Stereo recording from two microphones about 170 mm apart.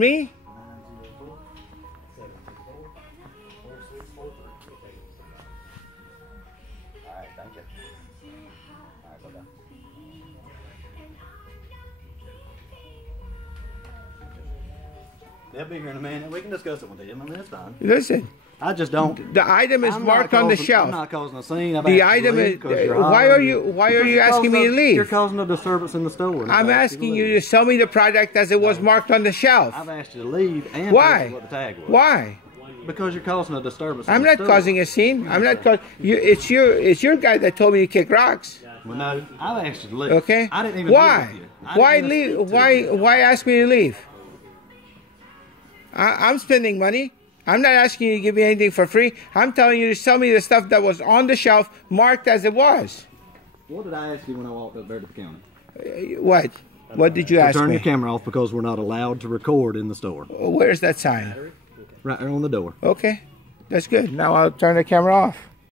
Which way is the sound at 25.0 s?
15° left (ahead or behind).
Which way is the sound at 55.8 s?
65° left (ahead or behind).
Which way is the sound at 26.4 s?
65° left (ahead or behind).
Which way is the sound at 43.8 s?
65° left (ahead or behind).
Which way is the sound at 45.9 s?
60° left (ahead or behind).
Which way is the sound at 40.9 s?
65° left (ahead or behind).